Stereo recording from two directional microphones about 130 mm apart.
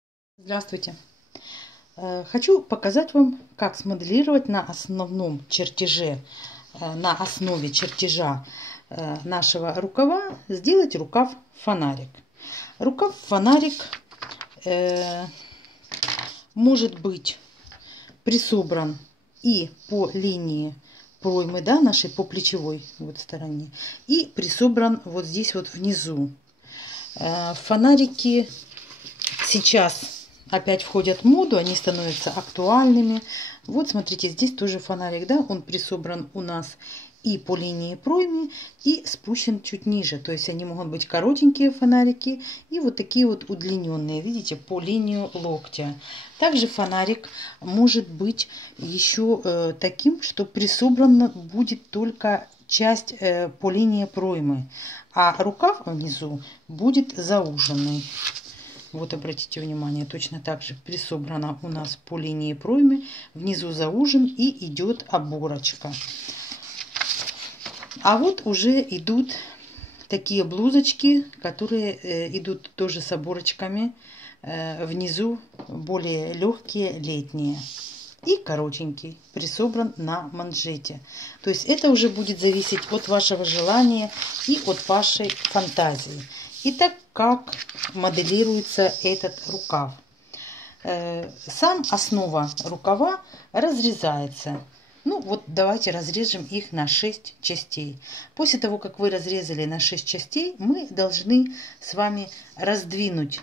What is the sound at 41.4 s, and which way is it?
Speech, 20° left (ahead or behind).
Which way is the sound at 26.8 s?
35° left (ahead or behind).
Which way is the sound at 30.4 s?
40° left (ahead or behind).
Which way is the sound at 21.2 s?
25° left (ahead or behind).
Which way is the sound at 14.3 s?
40° left (ahead or behind).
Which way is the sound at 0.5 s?
35° left (ahead or behind).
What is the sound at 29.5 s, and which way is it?
Speech, 65° left (ahead or behind).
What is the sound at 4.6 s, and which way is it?
Speech, 35° left (ahead or behind).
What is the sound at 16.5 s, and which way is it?
Speech, 40° left (ahead or behind).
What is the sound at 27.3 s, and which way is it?
Speech, 50° left (ahead or behind).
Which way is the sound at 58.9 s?
15° left (ahead or behind).